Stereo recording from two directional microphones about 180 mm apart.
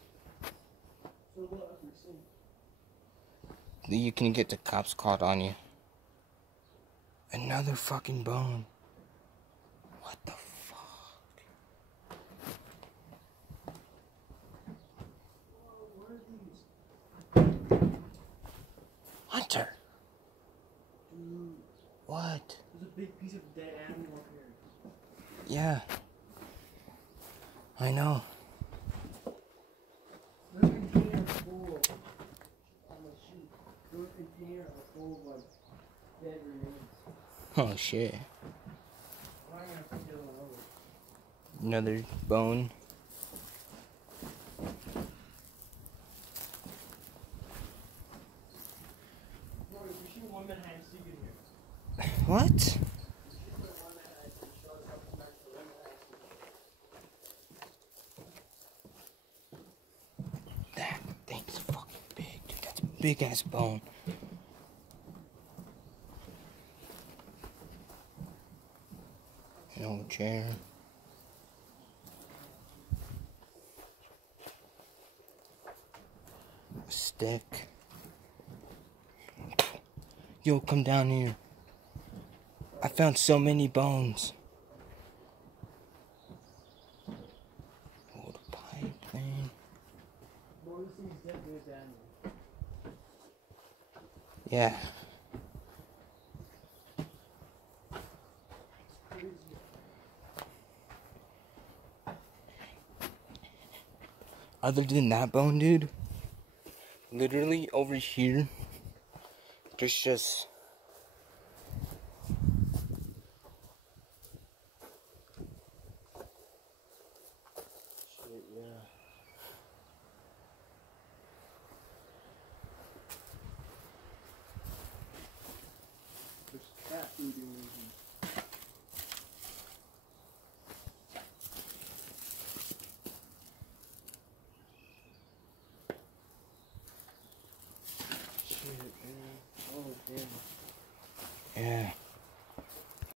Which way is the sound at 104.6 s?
30° right (ahead or behind).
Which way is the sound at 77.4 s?
25° right (ahead or behind).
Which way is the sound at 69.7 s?
25° right (ahead or behind).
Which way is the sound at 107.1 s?
35° right (ahead or behind).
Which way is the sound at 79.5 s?
35° right (ahead or behind).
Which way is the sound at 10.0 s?
15° right (ahead or behind).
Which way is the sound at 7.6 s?
20° right (ahead or behind).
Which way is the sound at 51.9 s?
15° right (ahead or behind).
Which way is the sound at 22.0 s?
25° right (ahead or behind).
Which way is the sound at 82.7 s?
30° right (ahead or behind).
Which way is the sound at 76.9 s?
15° right (ahead or behind).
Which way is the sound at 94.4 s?
20° right (ahead or behind).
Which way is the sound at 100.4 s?
25° left (ahead or behind).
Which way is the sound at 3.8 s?
40° right (ahead or behind).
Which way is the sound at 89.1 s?
10° right (ahead or behind).